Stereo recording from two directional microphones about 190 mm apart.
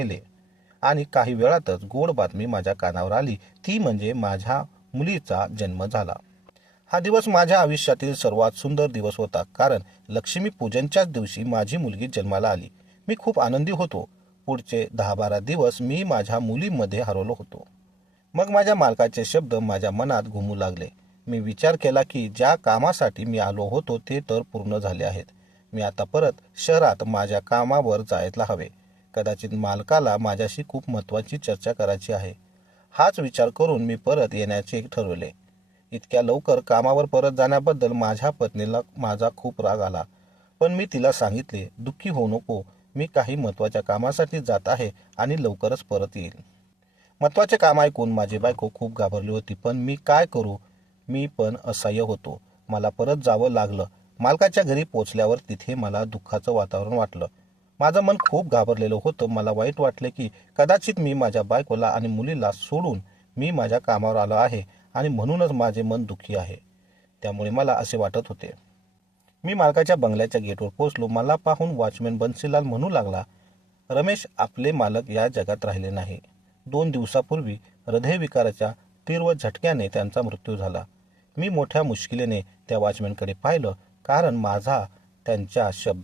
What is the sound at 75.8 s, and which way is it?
A man's voice, 15° right (ahead or behind).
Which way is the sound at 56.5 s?
25° right (ahead or behind).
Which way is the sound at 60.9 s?
25° right (ahead or behind).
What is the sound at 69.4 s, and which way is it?
A man's voice, 15° right (ahead or behind).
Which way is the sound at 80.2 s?
20° right (ahead or behind).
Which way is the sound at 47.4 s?
20° right (ahead or behind).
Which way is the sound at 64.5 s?
25° right (ahead or behind).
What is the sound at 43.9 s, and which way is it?
A man's voice, 25° right (ahead or behind).